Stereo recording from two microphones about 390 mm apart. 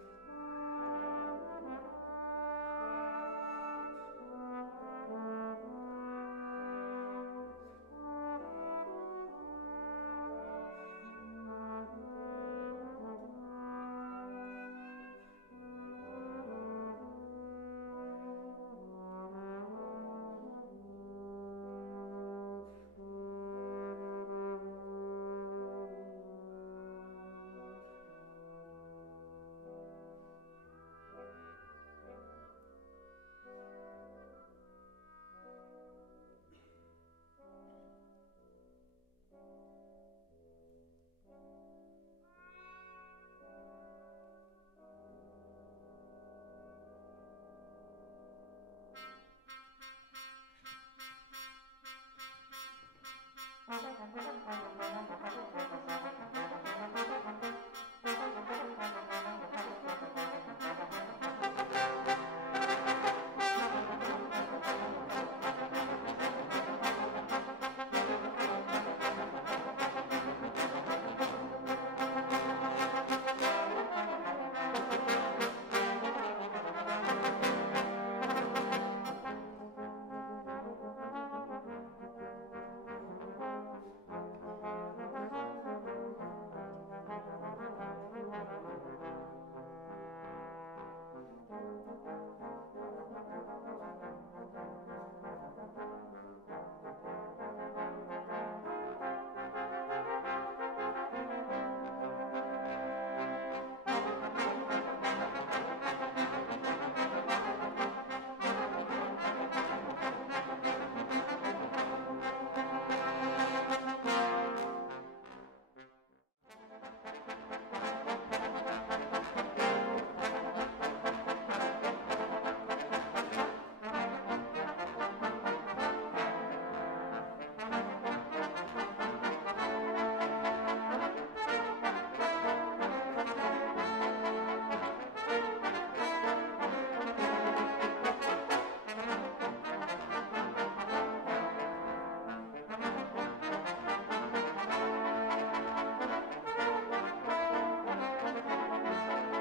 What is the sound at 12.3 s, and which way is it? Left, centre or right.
French horn, left.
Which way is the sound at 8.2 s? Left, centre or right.
Left.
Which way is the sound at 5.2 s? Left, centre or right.
Left.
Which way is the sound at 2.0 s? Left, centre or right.
Left.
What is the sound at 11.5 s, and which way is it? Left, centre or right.
Brass instrument, left.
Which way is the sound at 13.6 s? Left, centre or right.
Left.